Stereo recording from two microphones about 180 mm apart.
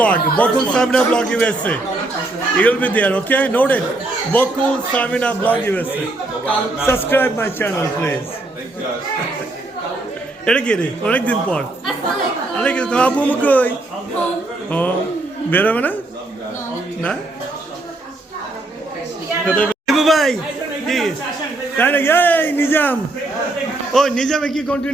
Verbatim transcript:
Bokul Stamina Blog U S A. You'll be there, okay? Note it. Bokul Stamina Blog U S A. Subscribe my channel, please. এটা কি রে? অনেকদিন পর। অনেকদিন তো আপু মুকই। ও বেরোবে না? না? ইবু ভাই, প্লিজ। তাই না? এই নিজাম। ও নিজামে কি কন্টিনিউ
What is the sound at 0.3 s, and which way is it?
Speech, 5° left (ahead or behind).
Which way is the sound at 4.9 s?
5° left (ahead or behind).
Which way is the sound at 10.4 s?
5° left (ahead or behind).